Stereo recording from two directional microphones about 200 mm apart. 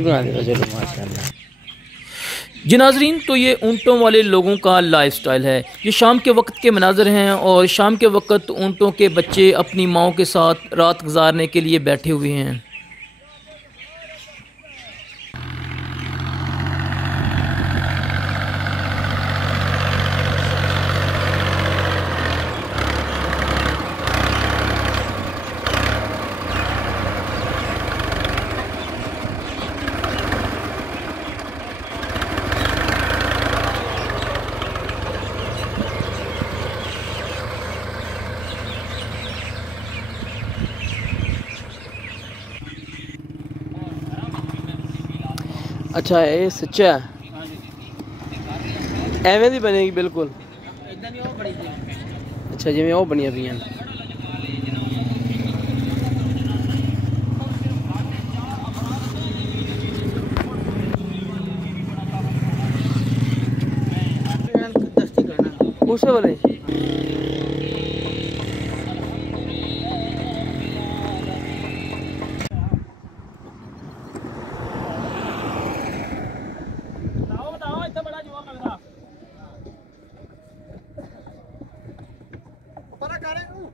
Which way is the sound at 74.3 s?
20° right (ahead or behind).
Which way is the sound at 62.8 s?
Centre (ahead or behind).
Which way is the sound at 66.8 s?
20° right (ahead or behind).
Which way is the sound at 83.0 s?
65° right (ahead or behind).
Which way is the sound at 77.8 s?
Centre (ahead or behind).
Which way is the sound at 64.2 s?
10° left (ahead or behind).